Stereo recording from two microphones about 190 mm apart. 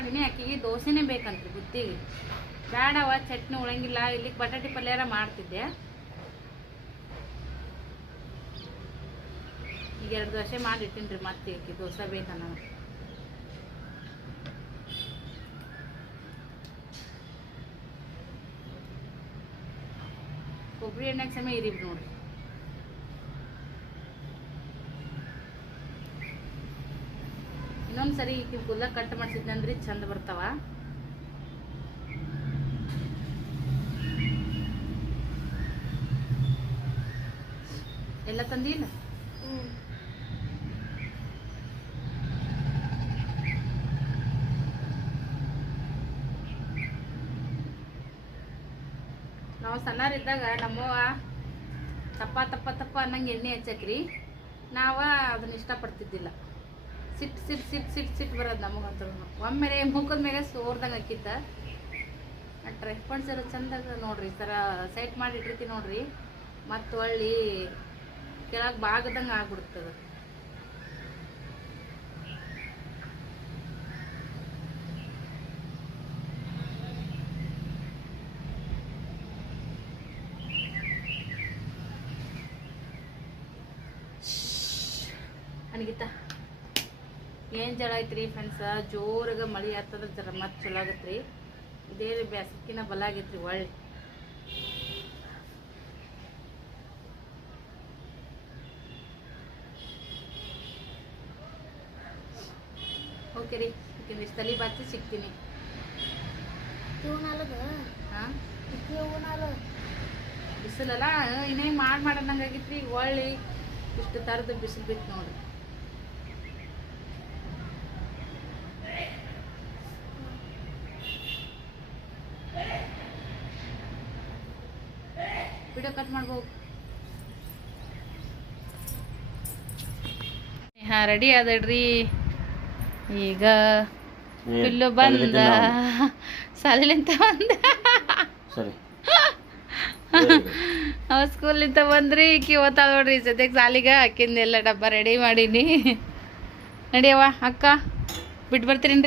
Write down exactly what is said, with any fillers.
ಅಕ್ಕಿಗೆ ದೋಸೆನೇ ಬೇಕಂತ್ರಿ ಬುತ್ತಿಗೆ. ಬೇಡವ ಚಟ್ನಿ ಉಳಂಗಿಲ್ಲ, ಇಲ್ಲಿ ಬಟಾಟಿ ಪಲ್ಯಾರ ಮಾಡ್ತಿದ್ದೆ. ಈಗ ಎರಡು ದೋಸೆ ಮಾಡಿಟ್ಟಿನ್ರಿ, ಮತ್ತೆ ಅಕ್ಕಿ ದೋಸೆ ಬೇಕನ್ನ. ಕೊಬ್ಬರಿ ಎಣ್ಣೆಗೆ ಸಮಯ ಇರಿ ನೋಡ್ರಿ. ಇನ್ನೊಂದ್ಸರಿ ಈಗ ಗುಲ್ಲ ಕಟ್ ಮಾಡಿಸಿದ್ನಂದ್ರಿ ಚಂದ ಬರ್ತಾವ. ಎಲ್ಲ ತಂದಿಲ್ಲ ನಾವು ಸಣ್ಣರಿದ್ದಾಗ ನಮ್ಮವ್ವ ತಪ್ಪ ತಪ್ಪ ತಪ್ಪ ಅನ್ನಂಗೆ ಎಣ್ಣೆ ಹಚ್ಚಕ್ರಿ. ನಾವ ಅದನ್ನ ಇಷ್ಟಪಡ್ತಿದ್ದಿಲ್ಲ. ಸಿಟ್ಟು ಸಿಟ್ಟು ಸಿಟ್ಟು ಸಿಟ್ಟು ಸಿಟ್ಟು ಬರೋದು ನಮಗಂತ. ಒಮ್ಮೆರೆ ಮುಖದ ಮ್ಯಾಗ ಸೋರ್ದಂಗೆ ಹಾಕಿದ್ದ. ರೆಸ್ಪಾನ್ಸ್ ಎಲ್ಲ ಚಂದಾಗ ನೋಡ್ರಿ, ಸರ ಸೈಟ್ ಮಾಡಿಟ್ಟಿರ್ತಿ ನೋಡ್ರಿ, ಮತ್ತು ಒಳ್ಳಿ ಕೆಳಗೆ ಬಾಗದಂಗೆ ಆಗ್ಬಿಡ್ತದ. ಅನ್ಗಿತ ಏನು ಜಳ ಐತ್ರಿ ಫ್ರೆಂಡ್ಸ, ಜೋರಾಗ ಮಳೆ ಆಗ್ತದ, ಜರ ಮತ್ತೆ ಚಲೋ ಆಗತ್ರಿ. ಇದೇ ಬ್ಯಾಸಕ್ಕಿನ ಬಲ ಆಗೈತ್ರಿ ಒಳ್ಳೆ. ಓಕೆ ರೀ, ಯಾಕಂದ್ರೆ ತಲೆ ಬಾಚಿ ಸಿಗ್ತೀನಿ. ಹಾಂ ಬಿಸಿಲಲ್ಲ ಇನ್ನೇ ಮಾಡಿ ಮಾಡೋದಂಗೆ ಆಗೈತ್ರಿ. ಈಗ ಒಳ್ಳೆ ಇಷ್ಟು ಥರದ್ದು ಬಿಸಿಲು ಬಿತ್ತು ನೋಡ್ರಿ. ವಿಡಿಯೋ ಕಟ್ ಮಾಡ್ಬೋದು. ಹಾಂ ರೆಡಿ ಆದಡ್ರಿ. ಈಗ ಪಿಲ್ಲು ಬಂದ ಸಾಲಿಲಿಂತ ಬಂದ ಅವ ಸ್ಕೂಲಿಂದ ಬಂದ್ರಿ. ಈಕಿ ಓದ್ತಾಳ ನೋಡ್ರಿ ಸದ್ಯಕ್ಕೆ ಸಾಲಿಗ. ಅಕ್ಕಿಂದೆಲ್ಲ ಡಬ್ಬ ರೆಡಿ ಮಾಡೀನಿ. ನಡಿಯವ್ವ ಅಕ್ಕ ಬಿಟ್ಟು ಬರ್ತೀರೇನ್ರಿ?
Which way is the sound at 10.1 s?
10° left (ahead or behind).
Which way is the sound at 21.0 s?
10° left (ahead or behind).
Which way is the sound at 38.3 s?
15° left (ahead or behind).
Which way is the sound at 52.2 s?
15° left (ahead or behind).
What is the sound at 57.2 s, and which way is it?
A woman's voice, 15° left (ahead or behind).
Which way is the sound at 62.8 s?
15° left (ahead or behind).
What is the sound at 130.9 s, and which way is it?
Speech, 5° right (ahead or behind).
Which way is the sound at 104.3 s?
15° left (ahead or behind).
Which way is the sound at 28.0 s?
15° left (ahead or behind).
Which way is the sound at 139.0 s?
5° right (ahead or behind).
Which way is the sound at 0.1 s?
10° left (ahead or behind).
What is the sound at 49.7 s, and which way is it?
A woman's voice, 15° left (ahead or behind).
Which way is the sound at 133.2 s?
10° right (ahead or behind).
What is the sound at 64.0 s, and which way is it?
A woman's voice, 15° left (ahead or behind).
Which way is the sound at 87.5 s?
10° left (ahead or behind).